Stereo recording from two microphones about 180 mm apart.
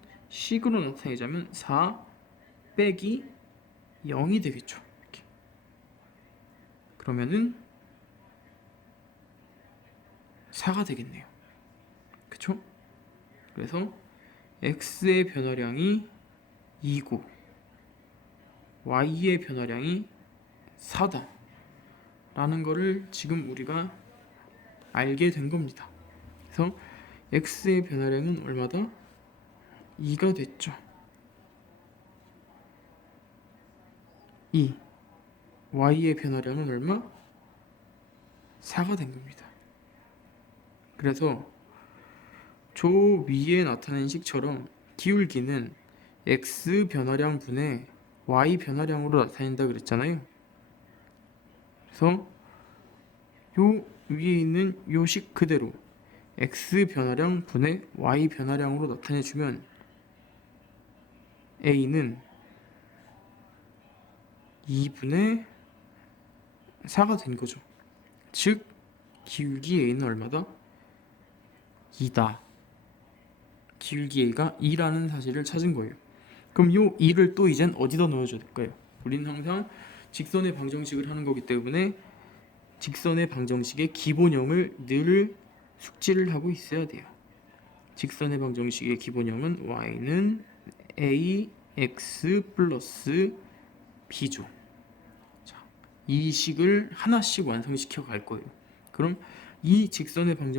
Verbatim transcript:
식으로 나타내자면 사 빼기 영이 되겠죠. 이렇게. 그러면은 사가 되겠네요. 그쵸? 그래서 x의 변화량이 이고 y의 변화량이 사다 라는 거를 지금 우리가 알게 된 겁니다. 그래서 x의 변화량은 얼마다? 이가 됐죠. 이. y의 변화량은 얼마? 사가 된 겁니다. 그래서 저 위에 나타낸 식처럼 기울기는 x 변화량 분의 y 변화량으로 나타낸다 그랬잖아요. 그래서 요 위에 있는 요 식 그대로 x 변화량 분의 y 변화량으로 나타내주면 a는 이분의 사가 된 거죠. 즉 기울기 a는 얼마다? 이다. 기울기 a가 이라는 사실을 찾은 거예요. 그럼 요 이를 또 이젠 어디다 넣어줘야 될까요? 우리는 항상 직선의 방정식을 하는 거기 때문에 직선의 방정식의 기본형을 늘 숙지를 하고 있어야 돼요. 직선의 방정식의 기본형은 y는 ax 플러스 b죠. 자, 이 식을 하나씩 완성시켜 갈 거예요. 그럼 이 직선의 방정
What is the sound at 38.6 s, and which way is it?
Speech, 60° left (ahead or behind).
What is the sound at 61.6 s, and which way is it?
Speech, 60° left (ahead or behind).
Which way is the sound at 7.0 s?
65° left (ahead or behind).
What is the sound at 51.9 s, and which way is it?
Speech, 65° left (ahead or behind).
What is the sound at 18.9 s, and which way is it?
Speech, 60° left (ahead or behind).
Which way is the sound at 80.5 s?
65° left (ahead or behind).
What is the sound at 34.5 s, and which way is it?
Speech, 60° left (ahead or behind).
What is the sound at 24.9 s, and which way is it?
Speech, 65° left (ahead or behind).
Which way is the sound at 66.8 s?
60° left (ahead or behind).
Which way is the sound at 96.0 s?
60° left (ahead or behind).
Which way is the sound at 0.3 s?
60° left (ahead or behind).